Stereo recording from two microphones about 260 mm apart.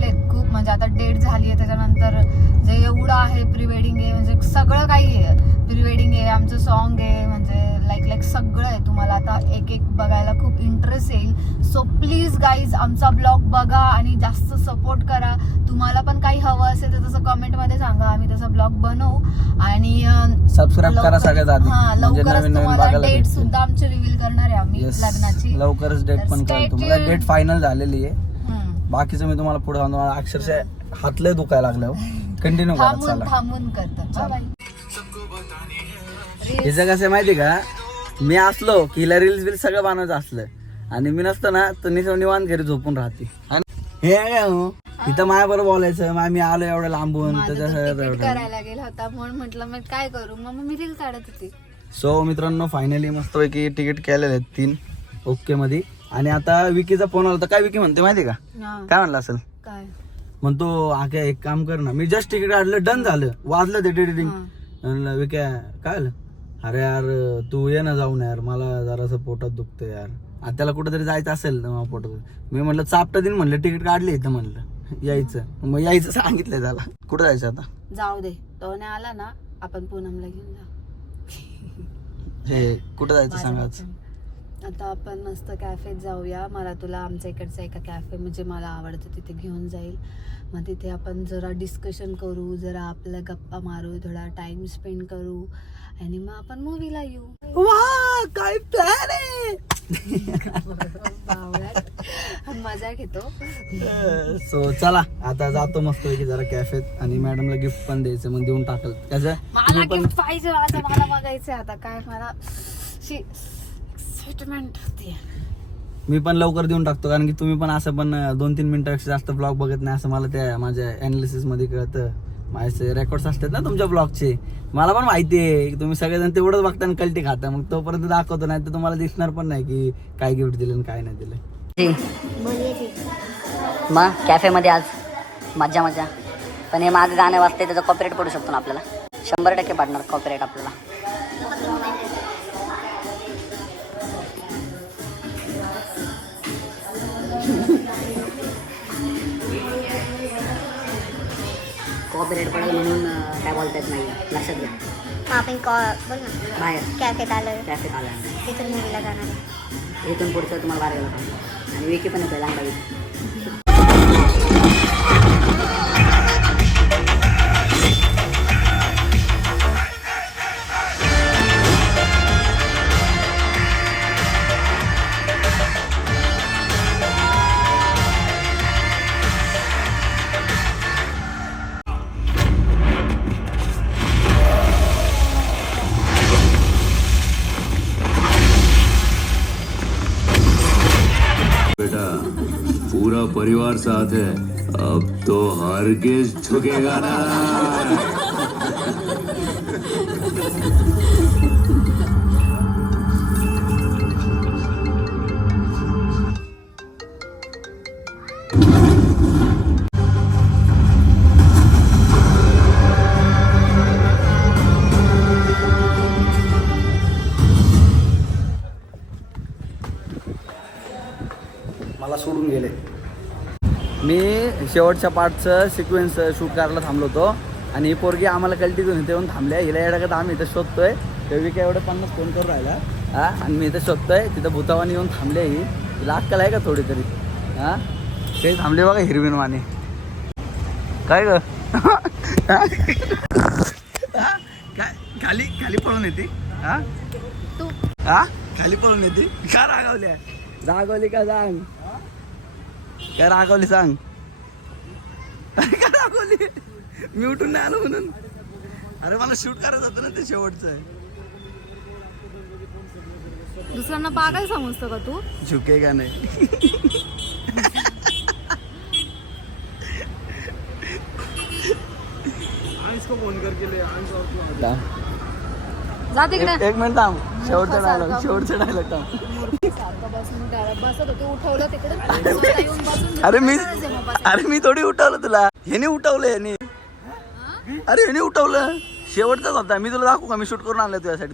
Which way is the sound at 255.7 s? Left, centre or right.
Right.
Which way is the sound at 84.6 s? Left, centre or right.
Centre.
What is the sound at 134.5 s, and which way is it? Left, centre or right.
A woman's voice, centre.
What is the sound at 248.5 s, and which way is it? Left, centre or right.
Speech, right.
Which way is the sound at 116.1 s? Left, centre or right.
Centre.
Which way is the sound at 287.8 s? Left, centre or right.
Centre.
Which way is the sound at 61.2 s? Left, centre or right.
Centre.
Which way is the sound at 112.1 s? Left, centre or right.
Centre.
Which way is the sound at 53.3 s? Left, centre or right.
Centre.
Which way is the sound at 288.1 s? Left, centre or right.
Centre.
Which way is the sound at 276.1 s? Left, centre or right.
Centre.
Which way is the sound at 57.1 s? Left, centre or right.
Right.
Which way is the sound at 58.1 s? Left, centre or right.
Centre.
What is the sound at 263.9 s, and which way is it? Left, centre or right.
Speech, centre.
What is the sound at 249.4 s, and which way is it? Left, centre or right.
Speech, right.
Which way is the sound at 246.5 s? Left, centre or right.
Centre.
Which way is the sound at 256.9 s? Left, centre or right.
Right.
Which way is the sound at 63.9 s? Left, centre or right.
Centre.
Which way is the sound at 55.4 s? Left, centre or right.
Centre.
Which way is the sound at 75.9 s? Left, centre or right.
Right.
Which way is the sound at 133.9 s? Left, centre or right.
Centre.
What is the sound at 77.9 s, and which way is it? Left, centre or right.
A woman's voice, centre.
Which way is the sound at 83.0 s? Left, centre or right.
Right.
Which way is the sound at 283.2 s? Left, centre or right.
Centre.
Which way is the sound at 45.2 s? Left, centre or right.
Centre.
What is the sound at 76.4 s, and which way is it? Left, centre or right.
Speech, centre.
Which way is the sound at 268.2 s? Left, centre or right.
Right.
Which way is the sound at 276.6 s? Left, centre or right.
Centre.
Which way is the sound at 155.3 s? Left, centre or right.
Centre.